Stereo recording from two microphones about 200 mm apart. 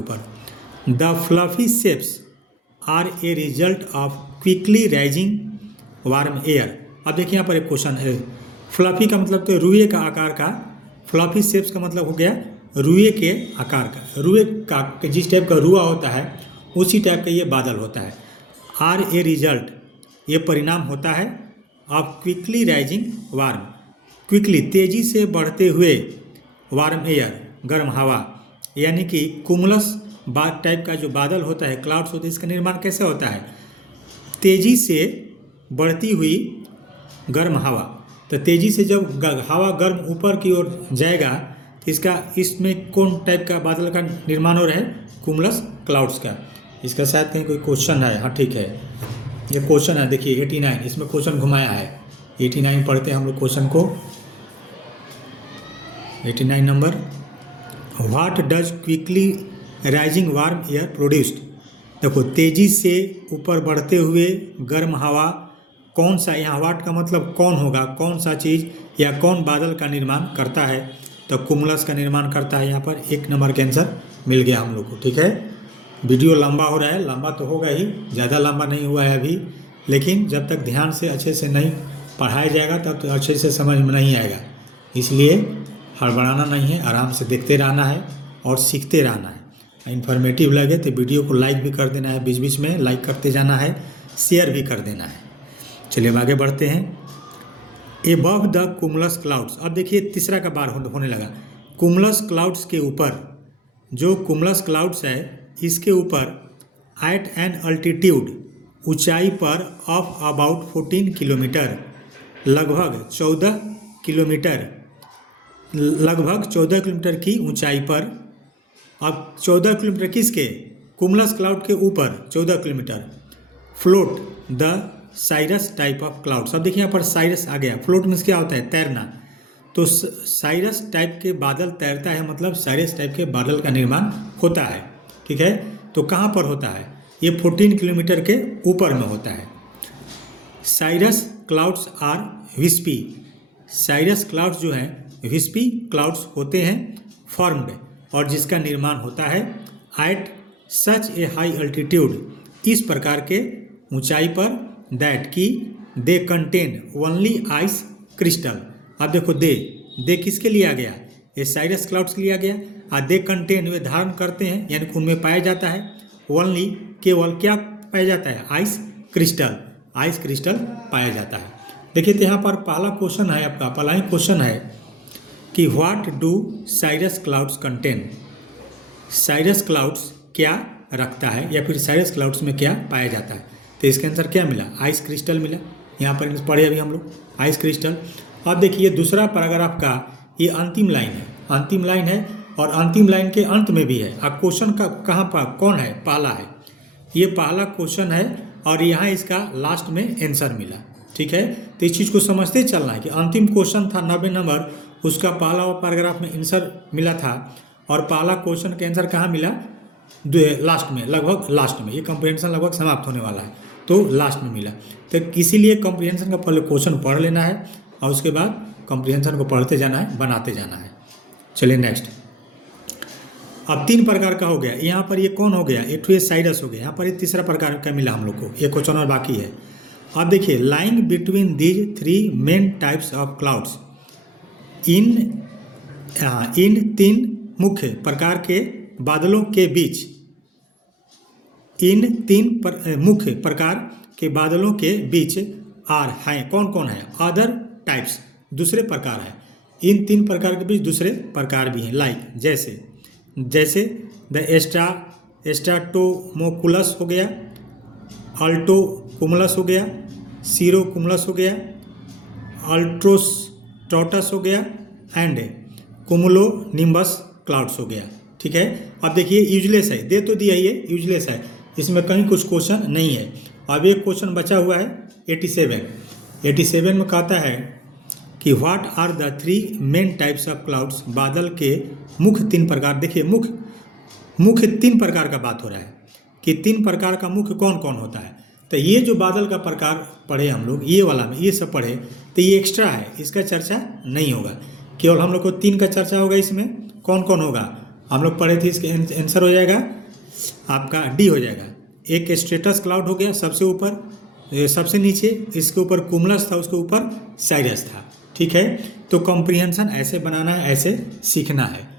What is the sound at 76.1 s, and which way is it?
A man's voice, 35° right (ahead or behind).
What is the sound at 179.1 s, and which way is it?
A man's voice, 45° right (ahead or behind).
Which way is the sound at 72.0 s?
45° right (ahead or behind).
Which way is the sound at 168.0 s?
45° right (ahead or behind).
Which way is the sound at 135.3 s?
35° right (ahead or behind).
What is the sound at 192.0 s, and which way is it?
Speech, 35° right (ahead or behind).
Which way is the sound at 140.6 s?
45° right (ahead or behind).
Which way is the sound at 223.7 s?
45° right (ahead or behind).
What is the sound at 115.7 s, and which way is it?
A man's voice, 45° right (ahead or behind).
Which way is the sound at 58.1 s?
45° right (ahead or behind).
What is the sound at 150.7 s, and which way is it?
A man's voice, 45° right (ahead or behind).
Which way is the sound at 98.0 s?
50° right (ahead or behind).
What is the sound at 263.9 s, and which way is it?
A man's voice, 45° right (ahead or behind).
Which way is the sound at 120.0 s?
45° right (ahead or behind).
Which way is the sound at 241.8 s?
45° right (ahead or behind).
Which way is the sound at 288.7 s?
35° right (ahead or behind).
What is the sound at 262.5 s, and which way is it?
Music, 45° right (ahead or behind).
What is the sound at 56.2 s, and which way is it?
Speech, 40° right (ahead or behind).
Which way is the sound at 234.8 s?
40° right (ahead or behind).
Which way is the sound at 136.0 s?
45° right (ahead or behind).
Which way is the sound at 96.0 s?
50° right (ahead or behind).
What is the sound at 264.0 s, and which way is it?
A man's voice, 45° right (ahead or behind).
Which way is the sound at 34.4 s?
45° right (ahead or behind).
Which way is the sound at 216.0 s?
40° right (ahead or behind).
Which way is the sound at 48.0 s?
35° right (ahead or behind).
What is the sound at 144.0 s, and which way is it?
A man's voice, 45° right (ahead or behind).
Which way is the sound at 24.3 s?
45° right (ahead or behind).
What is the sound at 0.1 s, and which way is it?
A man's voice, 45° right (ahead or behind).